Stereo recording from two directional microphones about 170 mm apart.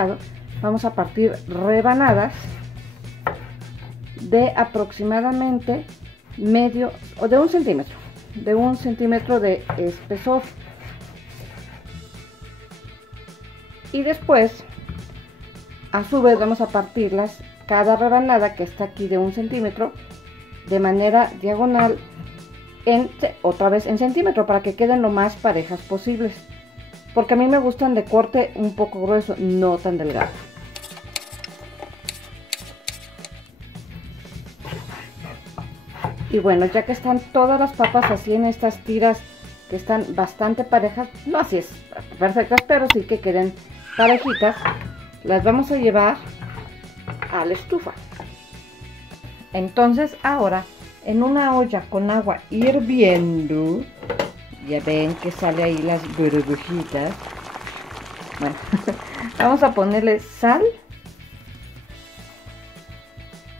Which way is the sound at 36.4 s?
20° right (ahead or behind).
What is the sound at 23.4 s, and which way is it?
Speech, 20° right (ahead or behind).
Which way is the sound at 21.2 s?
35° right (ahead or behind).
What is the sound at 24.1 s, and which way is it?
Speech, 25° right (ahead or behind).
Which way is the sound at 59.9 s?
20° right (ahead or behind).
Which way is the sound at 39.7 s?
25° right (ahead or behind).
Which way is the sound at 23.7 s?
35° right (ahead or behind).